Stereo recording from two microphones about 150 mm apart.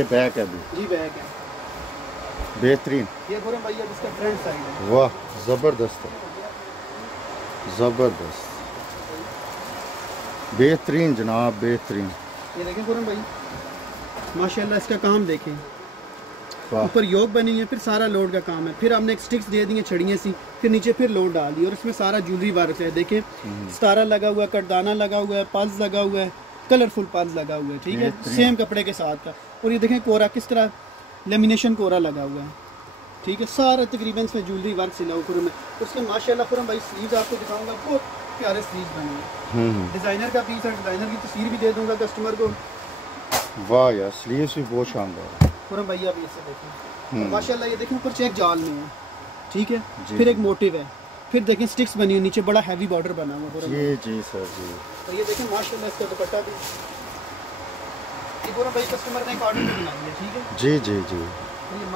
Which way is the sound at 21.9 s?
90° right.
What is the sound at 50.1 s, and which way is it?
Speech, 40° right (ahead or behind).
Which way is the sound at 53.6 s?
10° right (ahead or behind).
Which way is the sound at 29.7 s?
80° right.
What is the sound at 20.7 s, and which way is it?
Speech, 75° right (ahead or behind).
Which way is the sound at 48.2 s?
35° right (ahead or behind).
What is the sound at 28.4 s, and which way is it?
Speech, 60° right (ahead or behind).